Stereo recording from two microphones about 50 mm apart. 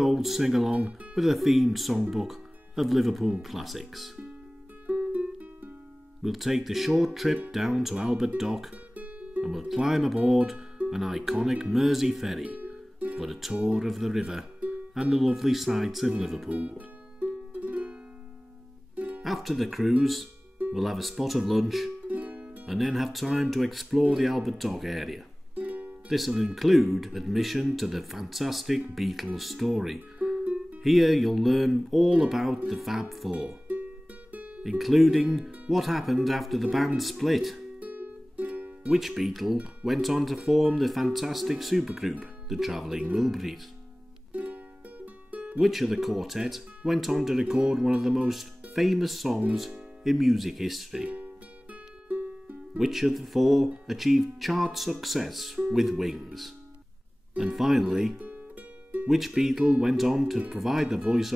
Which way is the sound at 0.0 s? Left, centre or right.
Centre.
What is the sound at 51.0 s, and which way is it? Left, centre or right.
Music, right.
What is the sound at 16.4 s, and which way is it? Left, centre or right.
Music, right.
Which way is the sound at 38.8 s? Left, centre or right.
Centre.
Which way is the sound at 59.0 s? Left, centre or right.
Centre.